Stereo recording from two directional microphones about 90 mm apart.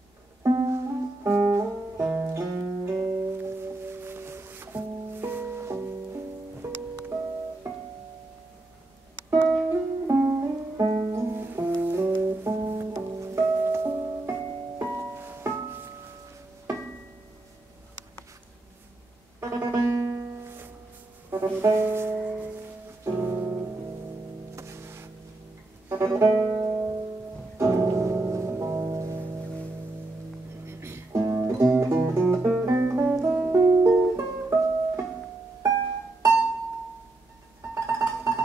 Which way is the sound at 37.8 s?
30° right (ahead or behind).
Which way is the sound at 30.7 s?
30° right (ahead or behind).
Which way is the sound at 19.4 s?
35° right (ahead or behind).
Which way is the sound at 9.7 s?
25° right (ahead or behind).